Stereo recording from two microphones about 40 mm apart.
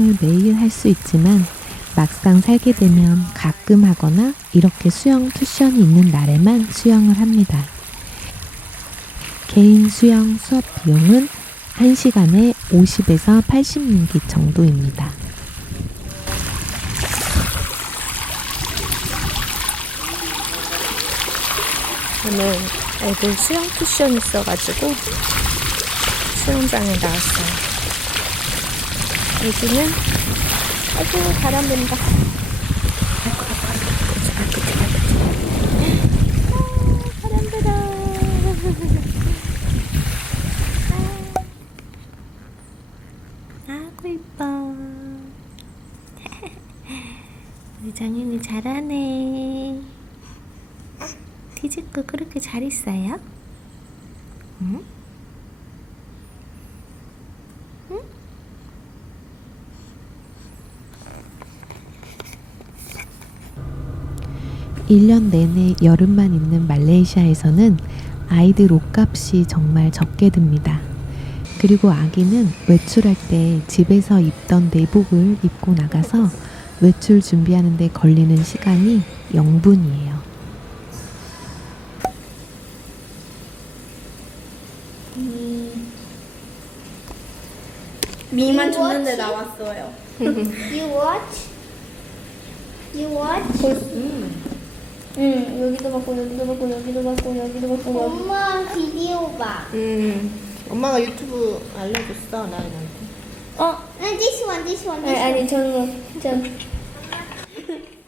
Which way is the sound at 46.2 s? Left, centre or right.
Right.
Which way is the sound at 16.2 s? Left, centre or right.
Right.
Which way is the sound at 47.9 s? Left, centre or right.
Right.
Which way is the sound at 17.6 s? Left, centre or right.
Left.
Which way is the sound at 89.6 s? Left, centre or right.
Left.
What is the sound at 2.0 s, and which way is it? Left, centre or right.
Speech, right.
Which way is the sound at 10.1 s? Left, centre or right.
Right.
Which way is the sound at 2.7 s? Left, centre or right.
Right.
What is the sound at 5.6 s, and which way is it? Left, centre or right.
Speech, right.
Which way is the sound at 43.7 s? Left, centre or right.
Right.